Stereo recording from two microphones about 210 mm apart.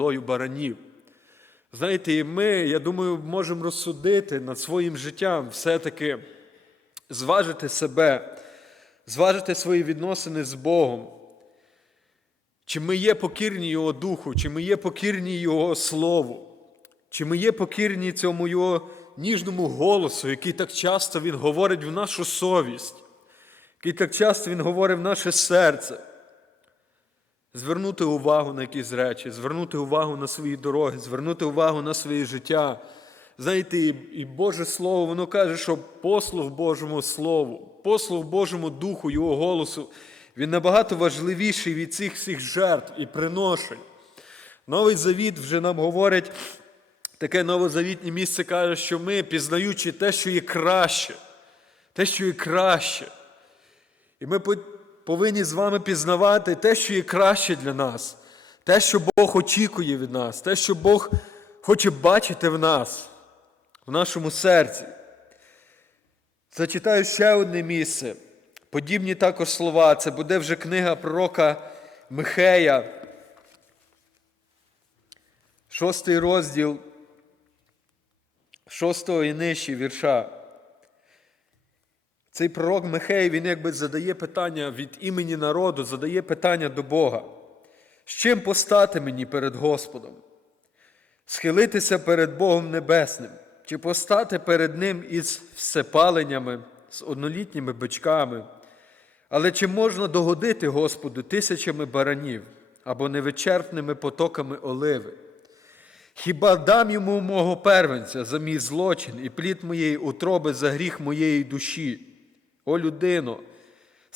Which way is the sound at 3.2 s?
15° right (ahead or behind).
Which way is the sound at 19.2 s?
25° right (ahead or behind).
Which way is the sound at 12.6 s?
Centre (ahead or behind).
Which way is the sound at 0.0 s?
5° left (ahead or behind).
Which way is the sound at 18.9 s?
15° right (ahead or behind).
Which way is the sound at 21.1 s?
10° left (ahead or behind).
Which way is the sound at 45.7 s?
20° left (ahead or behind).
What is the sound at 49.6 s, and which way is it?
A man's voice, 15° left (ahead or behind).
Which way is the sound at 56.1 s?
15° left (ahead or behind).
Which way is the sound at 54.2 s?
15° right (ahead or behind).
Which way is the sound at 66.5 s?
5° right (ahead or behind).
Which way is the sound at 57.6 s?
10° left (ahead or behind).